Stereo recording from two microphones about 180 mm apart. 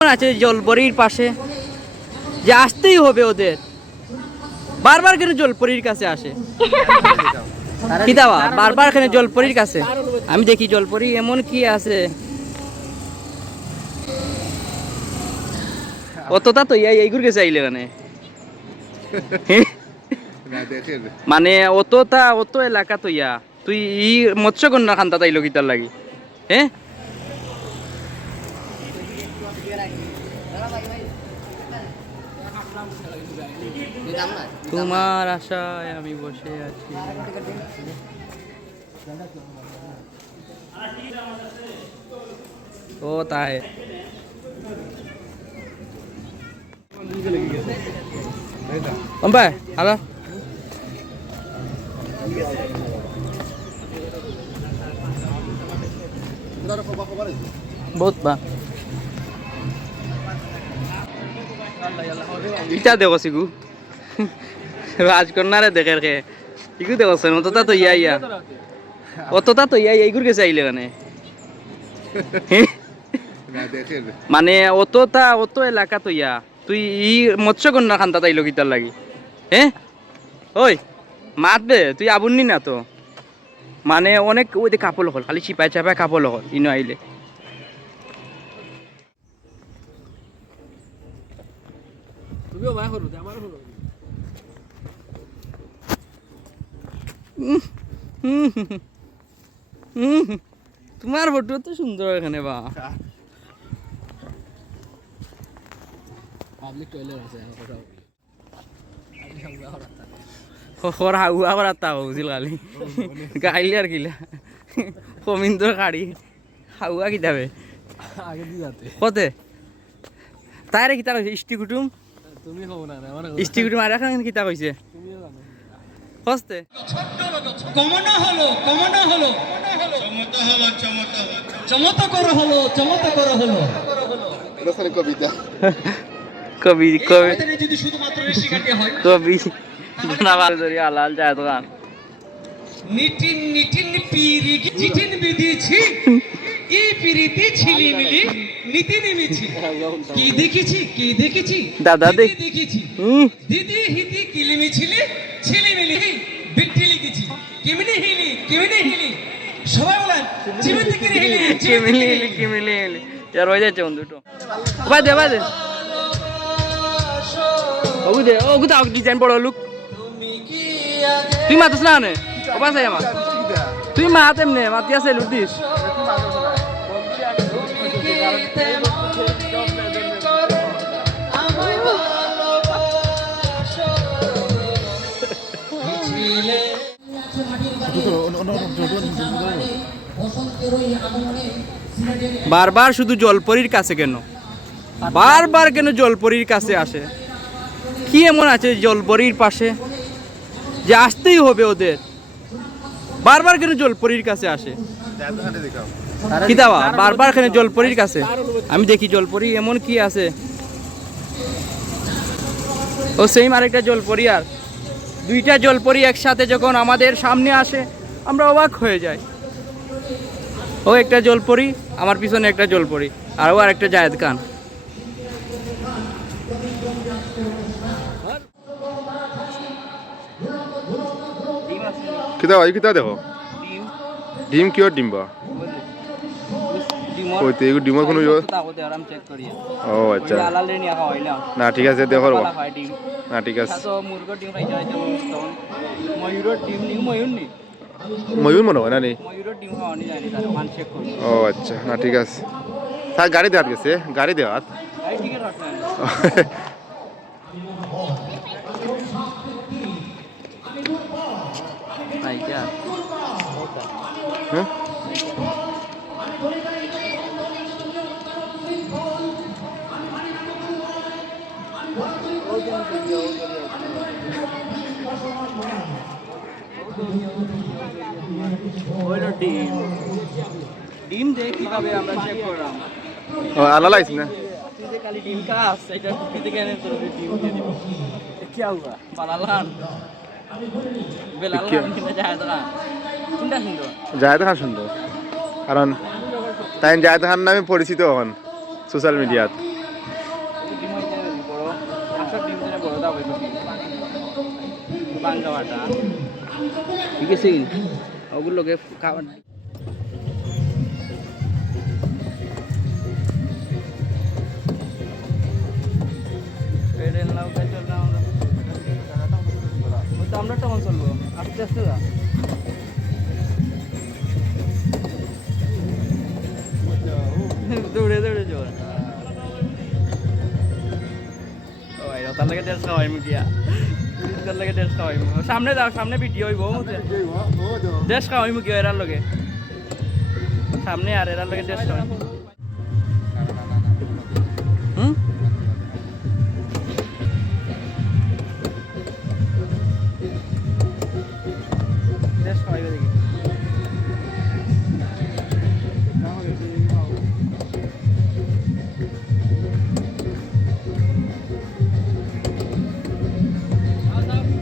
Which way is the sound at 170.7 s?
20° right (ahead or behind).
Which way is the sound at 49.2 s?
20° left (ahead or behind).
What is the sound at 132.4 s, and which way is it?
A man's voice, 55° left (ahead or behind).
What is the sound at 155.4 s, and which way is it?
A man's voice, 75° right (ahead or behind).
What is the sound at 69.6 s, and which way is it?
Speech, 20° left (ahead or behind).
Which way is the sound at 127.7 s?
90° right.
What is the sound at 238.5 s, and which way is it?
Speech, 15° right (ahead or behind).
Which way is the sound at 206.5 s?
Centre (ahead or behind).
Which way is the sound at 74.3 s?
5° right (ahead or behind).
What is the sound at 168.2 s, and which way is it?
Speech, 50° right (ahead or behind).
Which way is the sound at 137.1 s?
Centre (ahead or behind).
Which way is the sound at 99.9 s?
Centre (ahead or behind).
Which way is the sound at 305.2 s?
10° right (ahead or behind).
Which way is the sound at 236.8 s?
5° right (ahead or behind).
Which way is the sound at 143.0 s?
65° right (ahead or behind).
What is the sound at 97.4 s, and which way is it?
Speech, centre (ahead or behind).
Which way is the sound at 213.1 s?
5° right (ahead or behind).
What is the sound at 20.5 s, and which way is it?
Speech, 65° right (ahead or behind).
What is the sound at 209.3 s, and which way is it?
Speech, 20° right (ahead or behind).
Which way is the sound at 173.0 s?
20° right (ahead or behind).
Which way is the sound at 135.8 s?
10° right (ahead or behind).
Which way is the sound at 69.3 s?
5° left (ahead or behind).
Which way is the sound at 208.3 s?
40° right (ahead or behind).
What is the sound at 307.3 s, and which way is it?
Speech, 60° left (ahead or behind).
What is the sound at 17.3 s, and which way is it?
A man's voice, centre (ahead or behind).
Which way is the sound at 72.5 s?
10° right (ahead or behind).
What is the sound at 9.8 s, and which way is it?
Speech, 35° right (ahead or behind).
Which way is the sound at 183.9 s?
25° right (ahead or behind).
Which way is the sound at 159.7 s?
55° right (ahead or behind).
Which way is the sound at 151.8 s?
15° right (ahead or behind).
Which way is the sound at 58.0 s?
5° right (ahead or behind).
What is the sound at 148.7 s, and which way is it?
Speech, 70° right (ahead or behind).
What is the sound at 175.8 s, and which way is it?
Music, 20° right (ahead or behind).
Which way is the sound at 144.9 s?
60° left (ahead or behind).